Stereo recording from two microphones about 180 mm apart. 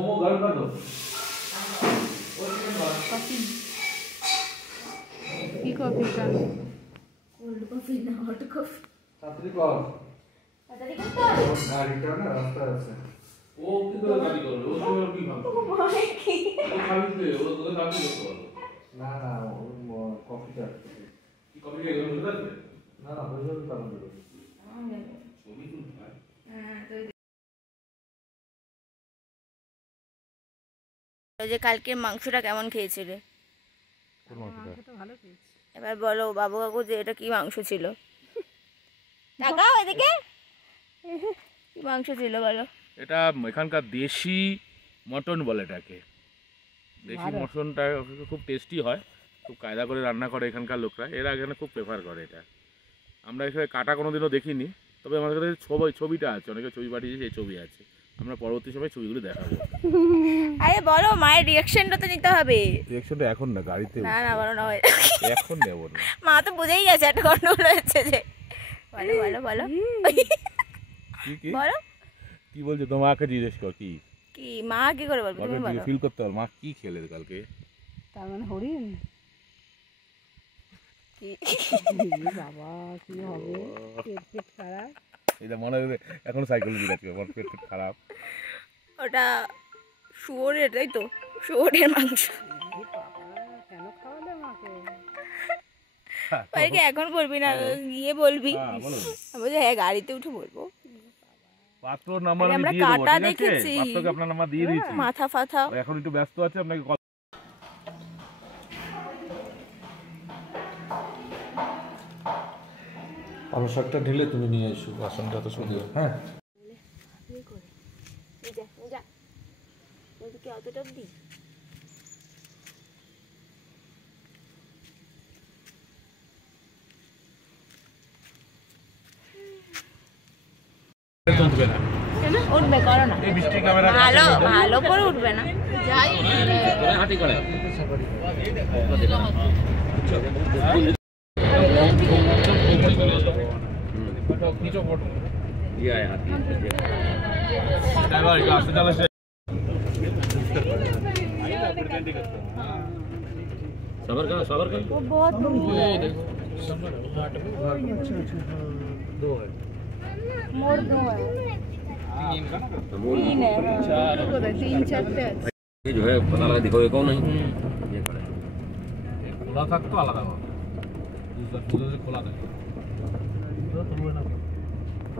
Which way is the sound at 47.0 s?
5° right (ahead or behind).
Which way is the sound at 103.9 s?
55° right (ahead or behind).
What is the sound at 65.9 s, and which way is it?
Speech, 15° right (ahead or behind).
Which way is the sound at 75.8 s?
50° right (ahead or behind).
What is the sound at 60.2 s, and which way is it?
Speech, 20° left (ahead or behind).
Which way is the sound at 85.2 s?
60° right (ahead or behind).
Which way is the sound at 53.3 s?
5° right (ahead or behind).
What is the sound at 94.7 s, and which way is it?
Music, 20° right (ahead or behind).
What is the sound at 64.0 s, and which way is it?
Speech, 20° right (ahead or behind).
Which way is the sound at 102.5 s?
20° right (ahead or behind).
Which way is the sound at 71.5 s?
20° right (ahead or behind).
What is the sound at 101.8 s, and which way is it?
Speech, 55° right (ahead or behind).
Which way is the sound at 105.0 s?
15° right (ahead or behind).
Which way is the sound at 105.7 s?
55° right (ahead or behind).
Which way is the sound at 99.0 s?
10° right (ahead or behind).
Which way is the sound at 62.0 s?
20° right (ahead or behind).